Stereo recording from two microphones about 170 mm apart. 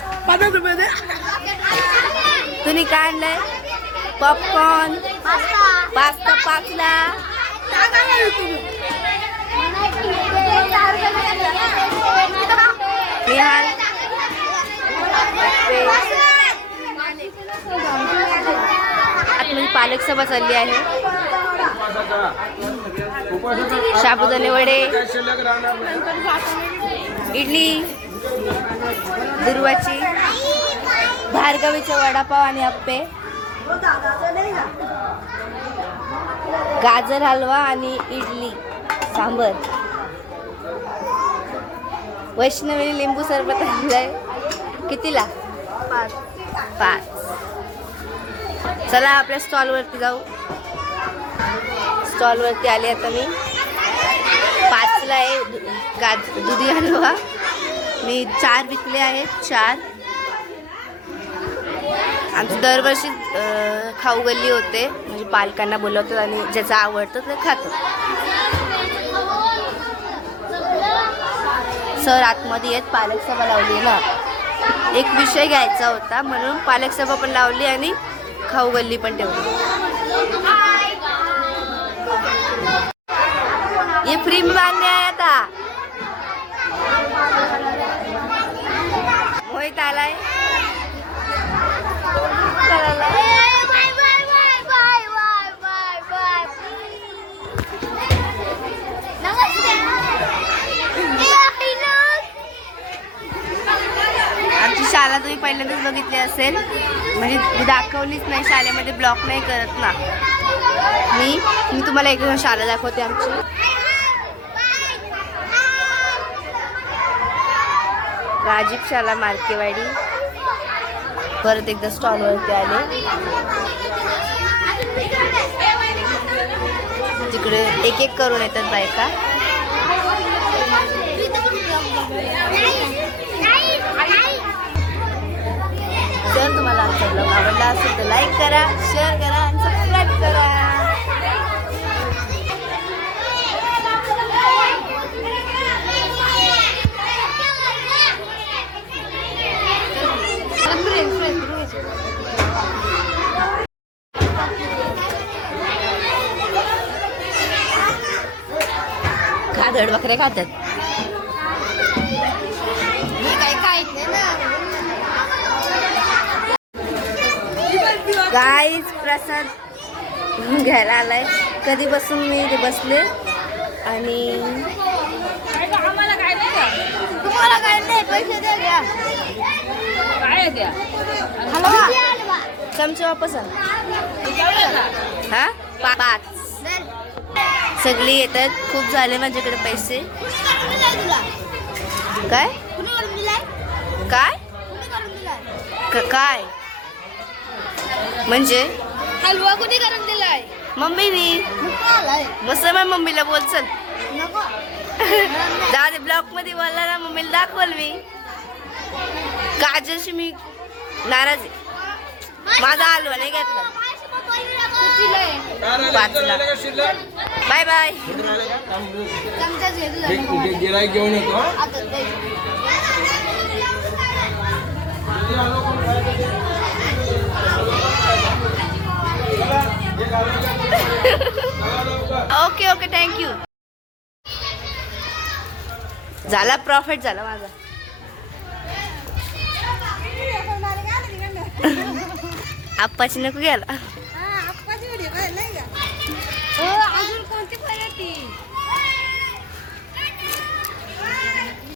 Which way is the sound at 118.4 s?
5° right (ahead or behind).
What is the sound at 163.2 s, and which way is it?
Children playing, 15° left (ahead or behind).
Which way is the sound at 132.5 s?
45° right (ahead or behind).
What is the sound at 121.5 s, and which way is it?
Speech, centre (ahead or behind).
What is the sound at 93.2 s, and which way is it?
Child singing, 90° right.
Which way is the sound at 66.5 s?
Centre (ahead or behind).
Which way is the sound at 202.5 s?
5° right (ahead or behind).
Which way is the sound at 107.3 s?
Centre (ahead or behind).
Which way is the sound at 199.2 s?
50° right (ahead or behind).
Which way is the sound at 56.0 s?
Centre (ahead or behind).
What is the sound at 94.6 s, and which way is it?
Children playing, 15° right (ahead or behind).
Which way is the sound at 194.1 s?
Centre (ahead or behind).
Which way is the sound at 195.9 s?
10° right (ahead or behind).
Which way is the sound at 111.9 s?
Centre (ahead or behind).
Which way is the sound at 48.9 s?
5° right (ahead or behind).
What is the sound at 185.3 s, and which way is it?
Speech, 10° left (ahead or behind).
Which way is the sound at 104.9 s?
10° left (ahead or behind).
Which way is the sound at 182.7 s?
30° left (ahead or behind).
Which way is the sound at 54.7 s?
5° right (ahead or behind).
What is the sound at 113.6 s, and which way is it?
Children playing, 45° right (ahead or behind).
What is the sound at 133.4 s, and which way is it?
Children playing, 55° right (ahead or behind).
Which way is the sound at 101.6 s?
5° left (ahead or behind).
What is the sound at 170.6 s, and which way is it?
Speech, 15° left (ahead or behind).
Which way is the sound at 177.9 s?
15° left (ahead or behind).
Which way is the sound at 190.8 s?
35° right (ahead or behind).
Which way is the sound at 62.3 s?
5° left (ahead or behind).